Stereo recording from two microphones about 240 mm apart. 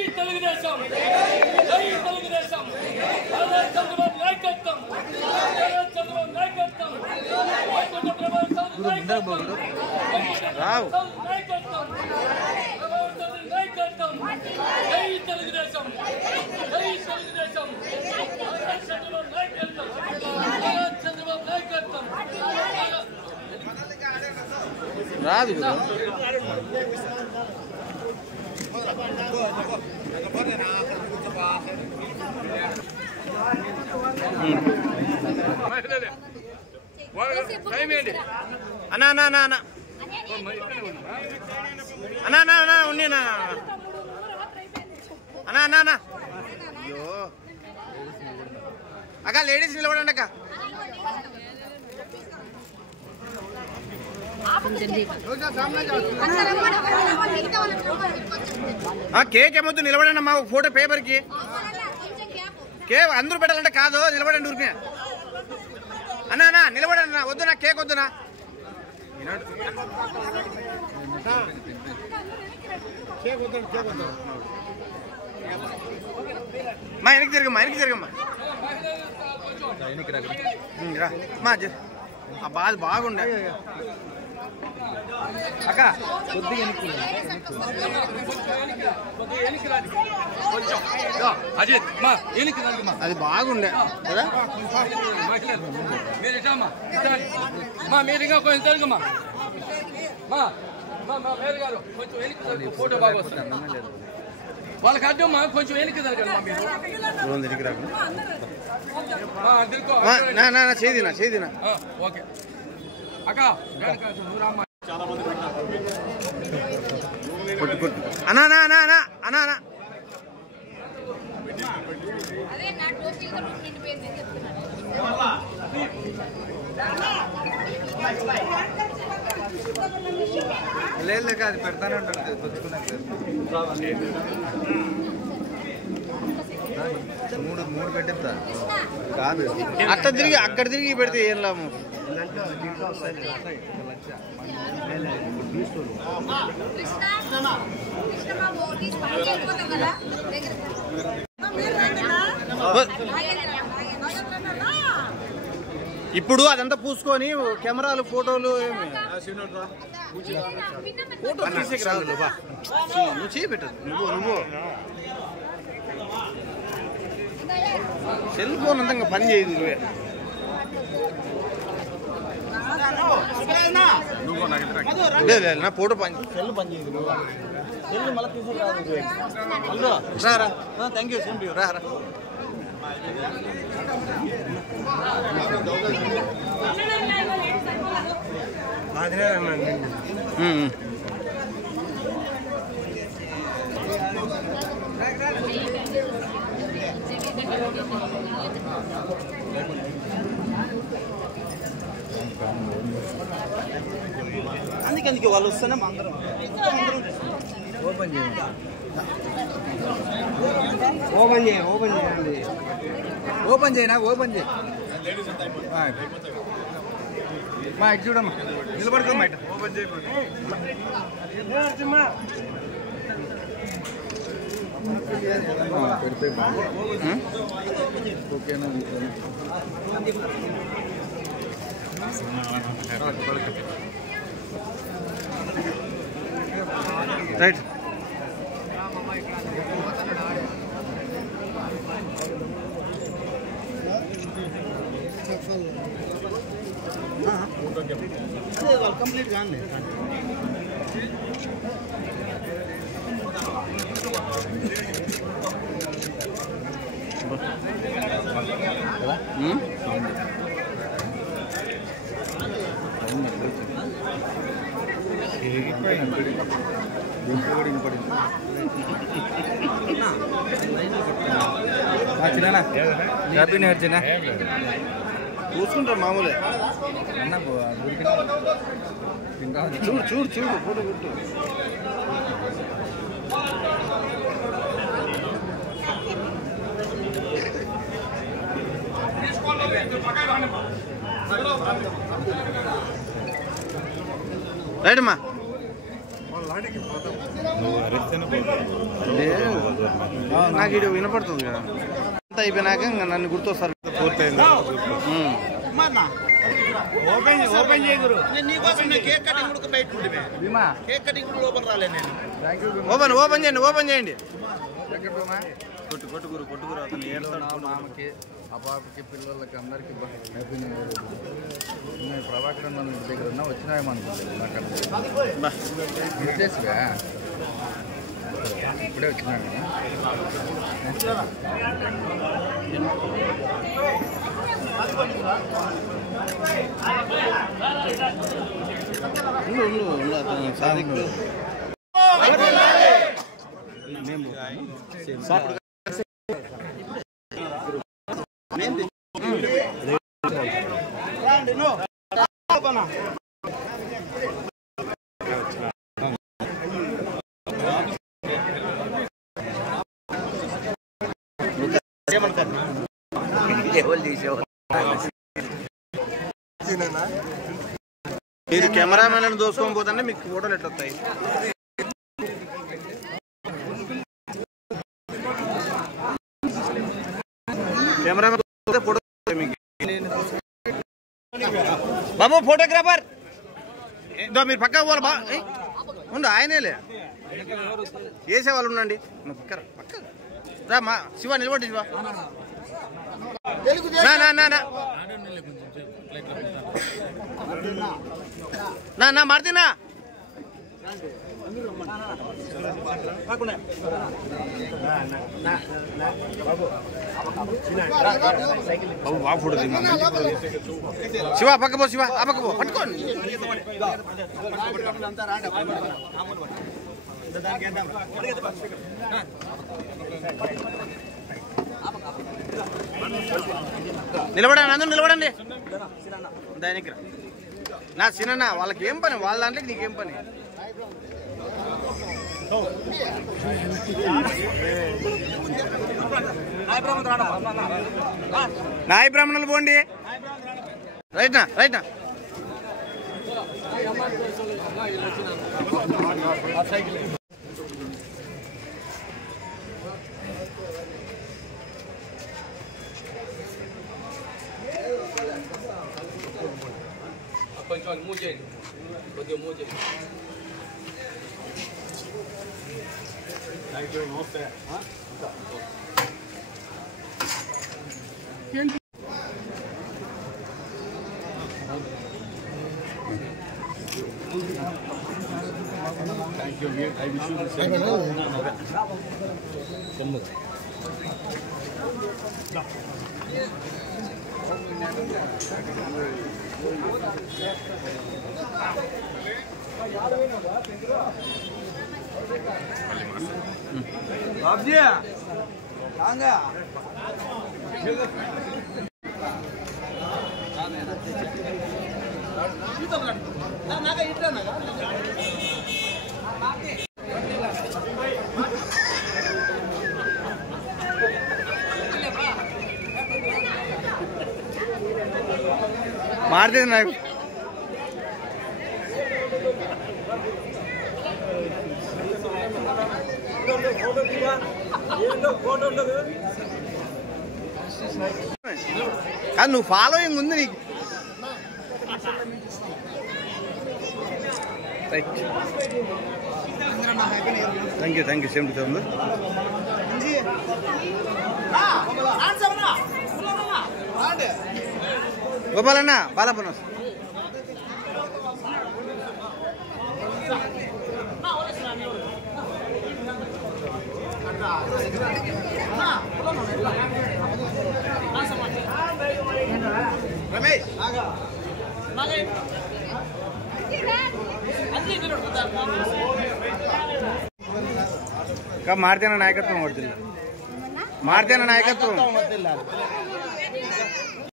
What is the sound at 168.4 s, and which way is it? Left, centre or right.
Speech, centre.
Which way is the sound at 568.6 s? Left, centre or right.
Centre.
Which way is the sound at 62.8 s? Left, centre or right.
Centre.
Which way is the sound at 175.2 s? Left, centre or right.
Centre.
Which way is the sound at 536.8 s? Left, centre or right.
Right.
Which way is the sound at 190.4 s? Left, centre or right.
Centre.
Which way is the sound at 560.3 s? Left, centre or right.
Centre.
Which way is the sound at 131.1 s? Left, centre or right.
Centre.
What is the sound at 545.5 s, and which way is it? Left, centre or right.
A man's voice, centre.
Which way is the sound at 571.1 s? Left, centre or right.
Centre.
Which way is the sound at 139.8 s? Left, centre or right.
Centre.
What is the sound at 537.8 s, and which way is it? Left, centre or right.
A man's voice, centre.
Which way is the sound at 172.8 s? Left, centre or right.
Right.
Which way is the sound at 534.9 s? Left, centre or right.
Centre.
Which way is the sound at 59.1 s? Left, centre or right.
Centre.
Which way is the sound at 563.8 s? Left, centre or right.
Centre.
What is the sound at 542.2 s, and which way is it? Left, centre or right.
Speech, centre.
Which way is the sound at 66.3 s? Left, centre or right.
Centre.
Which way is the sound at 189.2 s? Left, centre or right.
Centre.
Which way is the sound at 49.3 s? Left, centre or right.
Centre.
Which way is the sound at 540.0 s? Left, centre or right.
Right.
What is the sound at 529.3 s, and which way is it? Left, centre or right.
A man's voice, centre.